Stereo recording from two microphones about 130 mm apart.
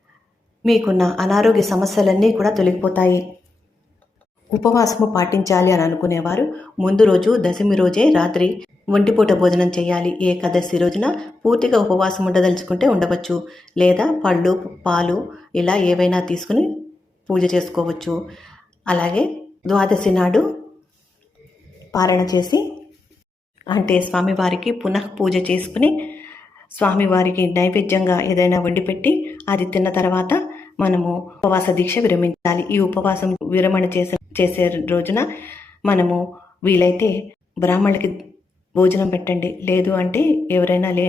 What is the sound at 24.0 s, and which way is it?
A woman's voice, centre (ahead or behind).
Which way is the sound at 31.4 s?
15° left (ahead or behind).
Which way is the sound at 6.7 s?
5° left (ahead or behind).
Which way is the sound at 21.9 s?
30° left (ahead or behind).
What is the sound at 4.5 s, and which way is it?
A woman's voice, 25° left (ahead or behind).